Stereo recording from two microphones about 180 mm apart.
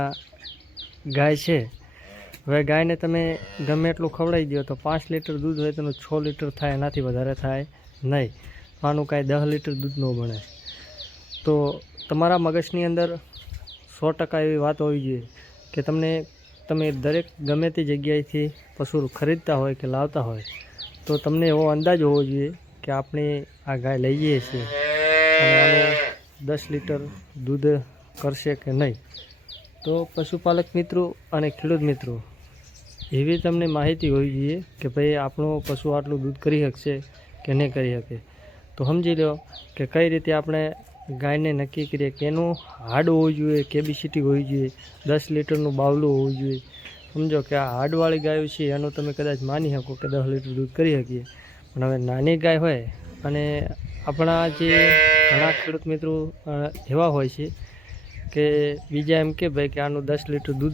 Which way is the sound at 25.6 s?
40° left (ahead or behind).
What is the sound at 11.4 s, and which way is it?
Speech, 5° left (ahead or behind).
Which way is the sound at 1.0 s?
5° left (ahead or behind).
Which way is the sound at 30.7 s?
15° left (ahead or behind).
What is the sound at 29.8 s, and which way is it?
Speech, 30° left (ahead or behind).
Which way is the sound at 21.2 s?
10° left (ahead or behind).